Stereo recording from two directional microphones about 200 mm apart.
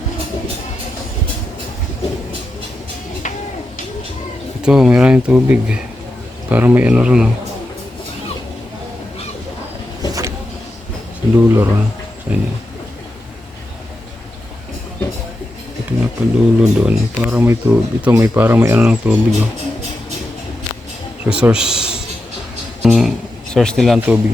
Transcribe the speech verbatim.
Ito, maraming tubig. Para may ano rin, oh. Sa dulo, ha. Ayan. Pinapadulo doon. Para may tubig. Ito, may para may ano ng tubig, oh. Resource. Ang source nila ang tubig.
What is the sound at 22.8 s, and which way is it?
Guitar, centre (ahead or behind).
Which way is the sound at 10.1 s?
15° right (ahead or behind).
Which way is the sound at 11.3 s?
10° right (ahead or behind).